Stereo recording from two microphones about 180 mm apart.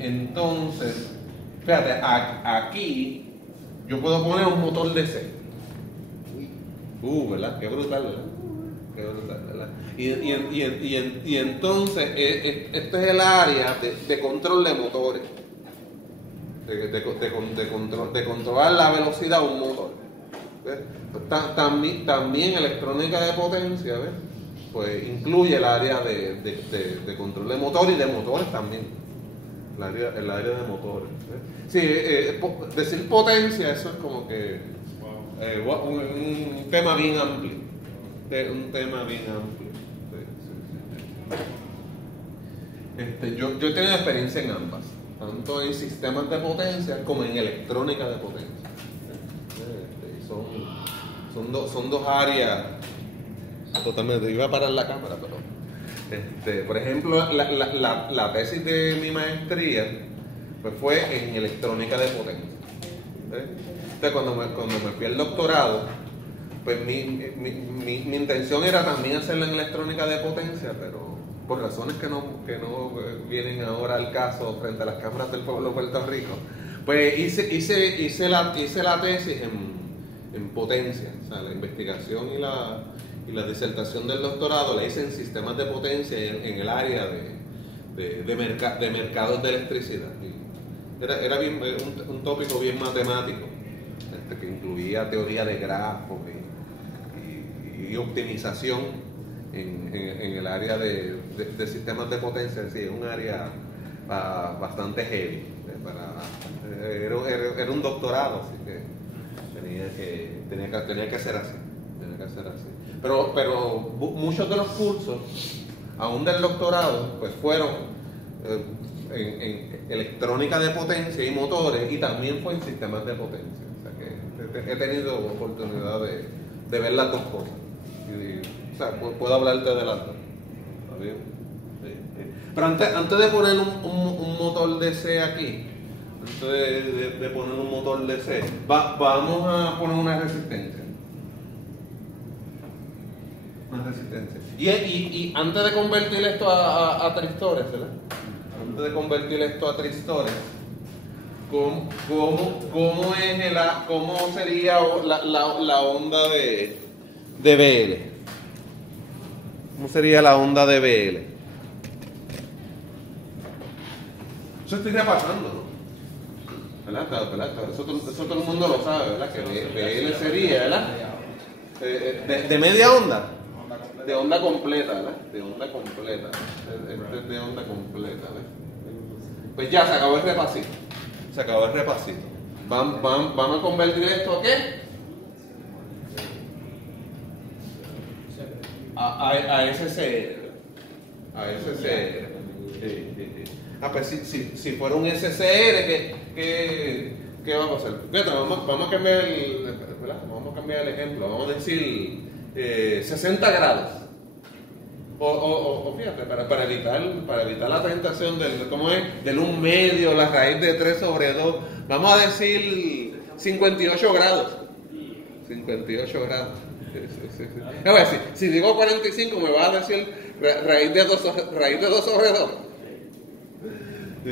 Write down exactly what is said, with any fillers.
Entonces, fíjate, aquí yo puedo poner un motor D C. Uh, ¿verdad? Qué brutal, ¿verdad? Qué brutal, ¿verdad? Y, y, y, y, y entonces, este es el área de, de control de motores. De, de, de, de, control, de controlar la velocidad de un motor. ¿Ves? También, también electrónica de potencia, ¿ves? Pues incluye el área de, de, de, de control de motor y de motores también. El área, el área de motores. ¿Ves? Sí, eh, po, decir potencia, eso es como que eh, un, un tema bien amplio. Un tema bien amplio. Sí, sí, sí. Este, yo, yo he tenido experiencia en ambas, tanto en sistemas de potencia como en electrónica de potencia. Este, son, son, do, son dos áreas totalmente. Iba a parar la cámara, pero este, por ejemplo, la, la, la, la tesis de mi maestría pues fue en electrónica de potencia. ¿Sí? Entonces, cuando me, cuando me fui al doctorado, pues mi, mi, mi, mi intención era también hacerla en electrónica de potencia, pero por razones que no, que no vienen ahora al caso frente a las cámaras del pueblo de Puerto Rico, pues hice, hice, hice, la, hice la tesis en, en potencia, o sea, la investigación y la, y la disertación del doctorado la hice en sistemas de potencia en, en el área de, de, de, merc de mercados de electricidad. Era, era bien, un, un tópico bien matemático, este, que incluía teoría de grafos y, y, y optimización en, en, en el área de, de, de sistemas de potencia. Sí, es un área uh, bastante heavy. Para, era, era, era un doctorado, así que tenía que, tenía que, tenía que ser así. Tenía que ser así. Pero, pero muchos de los cursos, aún del doctorado, pues fueron eh, en, en electrónica de potencia y motores, y también fue en sistemas de potencia. O sea que he tenido oportunidad de, de ver las dos cosas. Y, o sea, puedo hablarte de las dos. ¿Está bien? Sí, sí. Pero antes, antes de poner un, un, un motor D C aquí, antes de, de, de poner un motor D C, va, vamos a poner una resistencia. Una resistencia. Y, y, y antes de convertir esto a, a, a tristores, ¿verdad? Antes de convertir esto a tristores, ¿cómo, cómo, cómo, es el, cómo sería la, la, la onda de, de B L? ¿Cómo sería la onda de B L? Eso estoy repasando, ¿no? ¿Verdad? ¿Verdad? Eso, eso todo el mundo lo sabe, ¿verdad? Que B L sería, ¿verdad? De, de media onda. De onda completa, ¿verdad? De onda completa. Este es de onda completa, ¿ves? Pues ya, se acabó el repasito. Se acabó el repasito. Vamos, vamos, vamos a convertir esto ¿a qué? A, a, a S C R. A S C R. Sí, sí, sí. Ah, pues si, si, si fuera un S C R, ¿qué, qué, qué vamos a hacer? Fíjate, vamos, vamos a cambiar el, ¿verdad? Vamos a cambiar el ejemplo. Vamos a decir Eh, sesenta grados o, o, o fíjate, para, para, evitar, para evitar la tentación del, ¿cómo es? Del un medio, la raíz de tres sobre dos, vamos a decir cincuenta y ocho grados cincuenta y ocho grados sí, sí, sí, sí. A ver, si, si digo cuarenta y cinco me va a decir ra, raíz de dos, raíz de dos sobre dos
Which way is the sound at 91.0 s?
30° left (ahead or behind).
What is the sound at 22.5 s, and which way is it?
A man's voice, 20° left (ahead or behind).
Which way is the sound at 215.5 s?
60° left (ahead or behind).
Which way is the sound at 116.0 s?
15° left (ahead or behind).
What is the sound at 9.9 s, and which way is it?
A man's voice, 35° left (ahead or behind).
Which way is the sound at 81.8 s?
25° left (ahead or behind).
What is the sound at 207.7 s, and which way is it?
A man's voice, 45° left (ahead or behind).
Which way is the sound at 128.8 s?
20° left (ahead or behind).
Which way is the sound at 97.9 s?
20° left (ahead or behind).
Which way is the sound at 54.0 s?
40° left (ahead or behind).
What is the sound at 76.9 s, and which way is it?
A man's voice, 10° left (ahead or behind).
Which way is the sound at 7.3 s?
40° left (ahead or behind).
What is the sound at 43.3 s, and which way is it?
A man's voice, 5° left (ahead or behind).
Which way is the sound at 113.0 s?
25° left (ahead or behind).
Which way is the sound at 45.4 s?
20° left (ahead or behind).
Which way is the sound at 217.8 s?
60° left (ahead or behind).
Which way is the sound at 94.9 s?
20° left (ahead or behind).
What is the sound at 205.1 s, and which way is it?
A man's voice, 50° left (ahead or behind).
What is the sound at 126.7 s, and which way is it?
A man's voice, 20° left (ahead or behind).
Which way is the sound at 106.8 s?
15° left (ahead or behind).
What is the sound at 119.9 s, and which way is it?
A man's voice, 20° left (ahead or behind).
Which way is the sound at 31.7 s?
20° left (ahead or behind).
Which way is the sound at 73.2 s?
15° left (ahead or behind).